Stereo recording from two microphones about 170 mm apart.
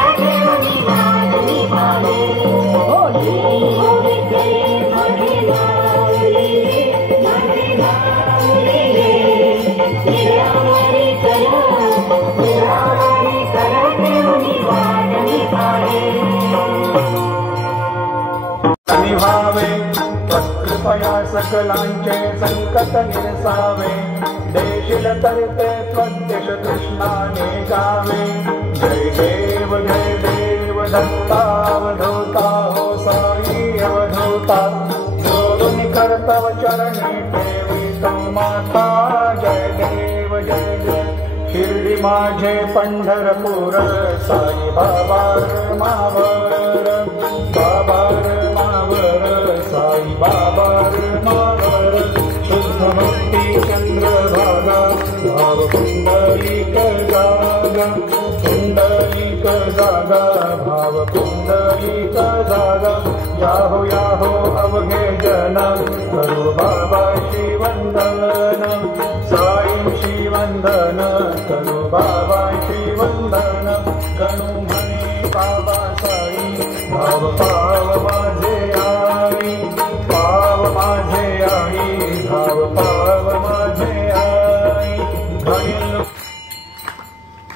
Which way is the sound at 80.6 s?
5° left (ahead or behind).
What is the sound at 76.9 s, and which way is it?
Music, 15° right (ahead or behind).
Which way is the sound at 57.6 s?
40° right (ahead or behind).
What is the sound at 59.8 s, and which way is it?
Music, 25° right (ahead or behind).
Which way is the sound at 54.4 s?
45° right (ahead or behind).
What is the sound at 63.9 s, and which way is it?
Music, 25° right (ahead or behind).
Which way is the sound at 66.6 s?
15° right (ahead or behind).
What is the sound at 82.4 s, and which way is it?
Music, centre (ahead or behind).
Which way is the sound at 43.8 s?
20° right (ahead or behind).